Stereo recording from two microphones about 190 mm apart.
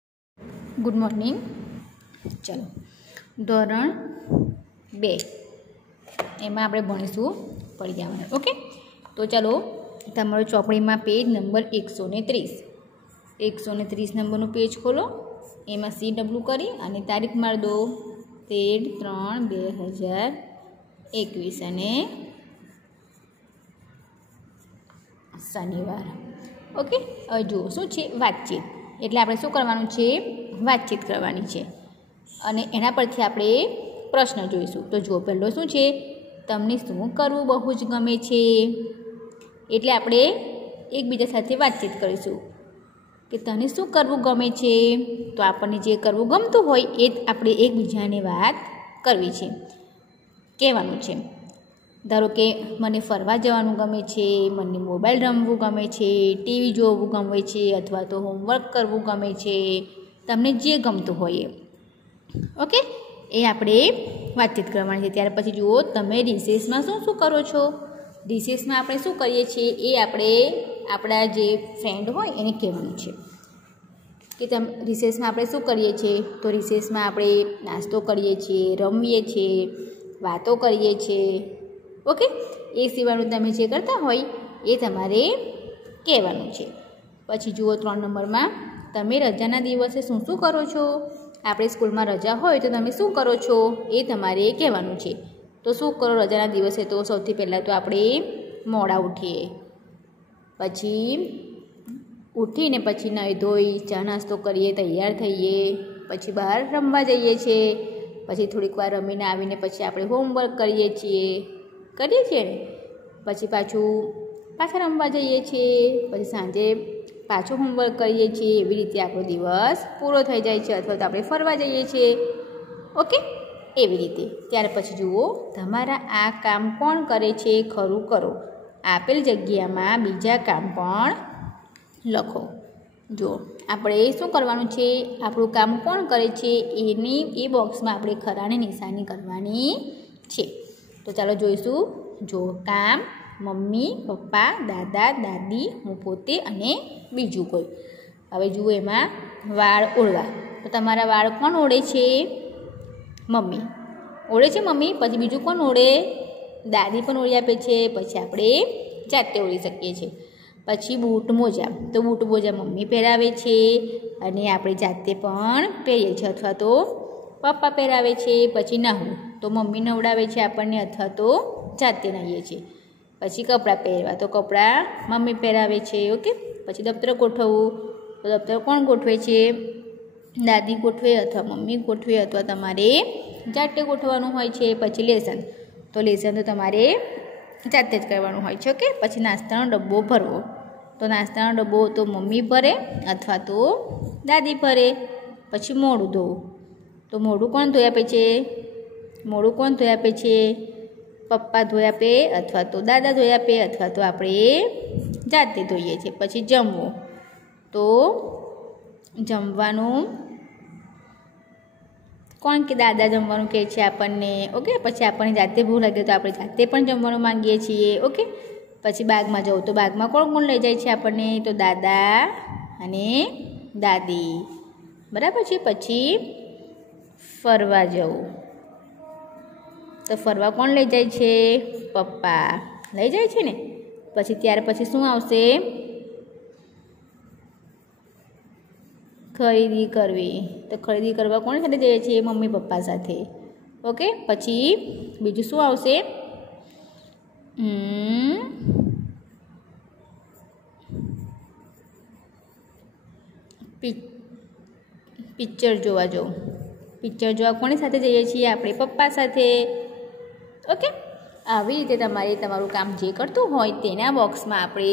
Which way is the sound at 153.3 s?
35° left (ahead or behind).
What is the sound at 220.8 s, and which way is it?
A woman's voice, 35° left (ahead or behind).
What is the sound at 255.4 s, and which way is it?
A woman's voice, 35° left (ahead or behind).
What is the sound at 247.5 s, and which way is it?
A woman's voice, 30° left (ahead or behind).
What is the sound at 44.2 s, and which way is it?
A woman's voice, 30° left (ahead or behind).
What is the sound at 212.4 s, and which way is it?
A woman's voice, 35° left (ahead or behind).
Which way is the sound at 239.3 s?
35° left (ahead or behind).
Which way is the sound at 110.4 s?
20° left (ahead or behind).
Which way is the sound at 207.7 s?
35° left (ahead or behind).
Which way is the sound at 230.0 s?
40° left (ahead or behind).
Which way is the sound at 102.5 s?
20° left (ahead or behind).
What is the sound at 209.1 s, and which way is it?
A woman's voice, 35° left (ahead or behind).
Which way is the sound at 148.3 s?
25° left (ahead or behind).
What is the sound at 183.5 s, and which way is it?
A woman's voice, 25° left (ahead or behind).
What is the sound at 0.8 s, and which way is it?
A woman's voice, 20° left (ahead or behind).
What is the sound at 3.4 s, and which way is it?
A woman's voice, 40° left (ahead or behind).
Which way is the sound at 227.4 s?
45° left (ahead or behind).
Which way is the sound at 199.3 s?
35° left (ahead or behind).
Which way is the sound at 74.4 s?
20° left (ahead or behind).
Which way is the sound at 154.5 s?
30° left (ahead or behind).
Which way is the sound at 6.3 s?
30° left (ahead or behind).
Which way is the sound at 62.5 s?
35° left (ahead or behind).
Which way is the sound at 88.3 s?
25° left (ahead or behind).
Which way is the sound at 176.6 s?
30° left (ahead or behind).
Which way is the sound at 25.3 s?
20° left (ahead or behind).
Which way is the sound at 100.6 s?
20° left (ahead or behind).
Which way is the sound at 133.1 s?
25° left (ahead or behind).